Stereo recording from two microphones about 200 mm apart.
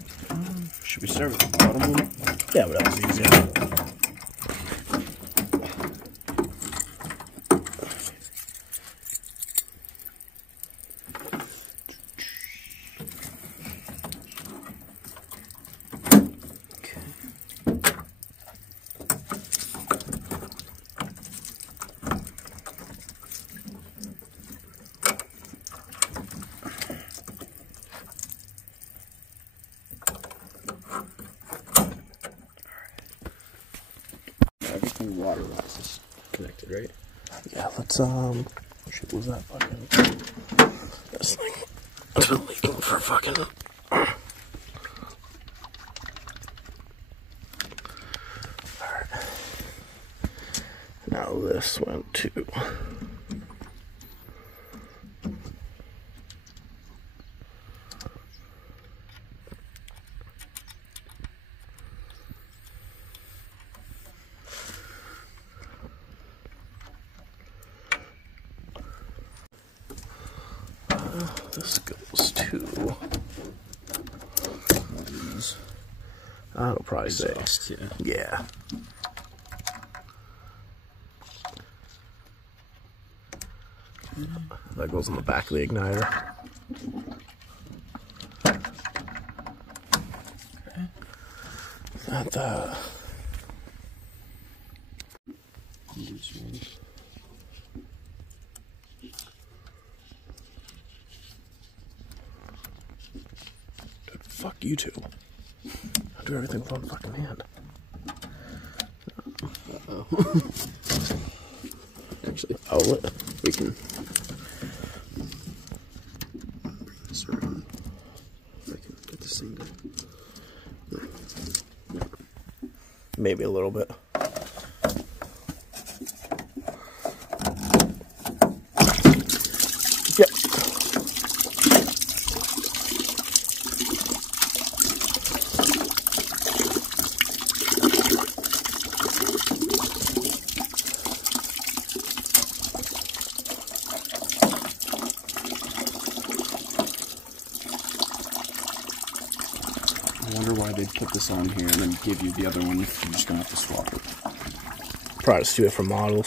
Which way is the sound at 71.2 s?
15° right (ahead or behind).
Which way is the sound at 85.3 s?
10° left (ahead or behind).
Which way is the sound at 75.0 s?
60° left (ahead or behind).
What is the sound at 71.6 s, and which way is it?
Filing, 5° left (ahead or behind).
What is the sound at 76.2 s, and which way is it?
Speech, 15° left (ahead or behind).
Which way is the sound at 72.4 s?
Centre (ahead or behind).